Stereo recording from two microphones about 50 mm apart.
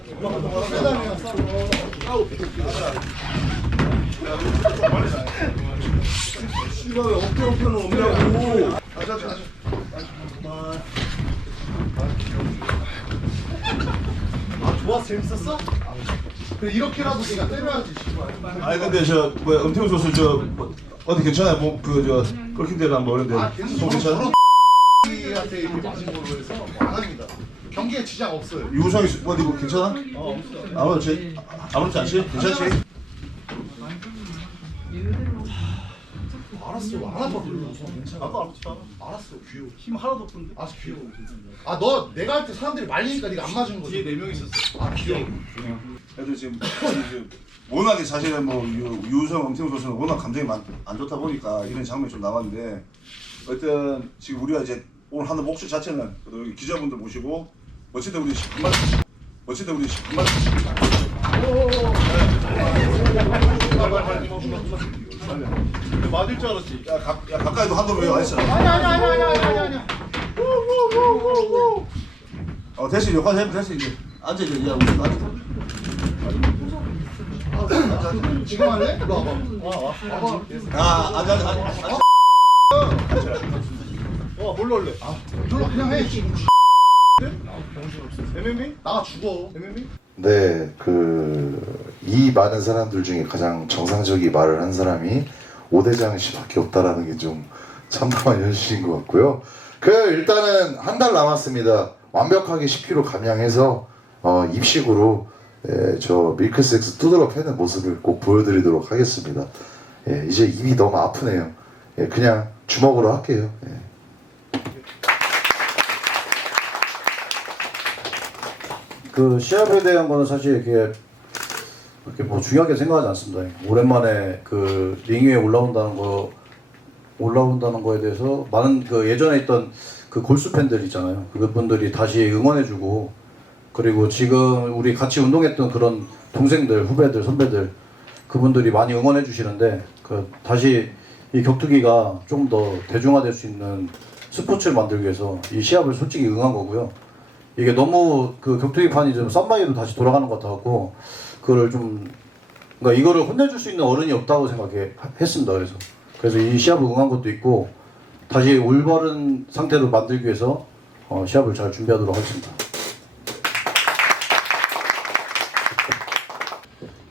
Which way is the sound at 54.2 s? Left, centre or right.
Centre.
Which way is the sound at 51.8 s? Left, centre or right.
Centre.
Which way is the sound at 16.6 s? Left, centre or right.
Centre.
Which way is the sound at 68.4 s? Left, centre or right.
Centre.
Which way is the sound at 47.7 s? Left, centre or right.
Centre.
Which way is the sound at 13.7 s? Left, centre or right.
Centre.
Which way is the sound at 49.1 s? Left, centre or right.
Centre.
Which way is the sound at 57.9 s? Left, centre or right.
Centre.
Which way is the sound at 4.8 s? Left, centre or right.
Centre.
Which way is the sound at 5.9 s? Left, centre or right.
Centre.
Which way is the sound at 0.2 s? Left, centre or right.
Centre.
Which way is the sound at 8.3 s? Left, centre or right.
Centre.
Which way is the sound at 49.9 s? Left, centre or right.
Centre.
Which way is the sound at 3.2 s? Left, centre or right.
Centre.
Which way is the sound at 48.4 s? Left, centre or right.
Centre.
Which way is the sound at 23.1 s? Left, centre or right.
Centre.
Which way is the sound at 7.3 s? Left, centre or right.
Centre.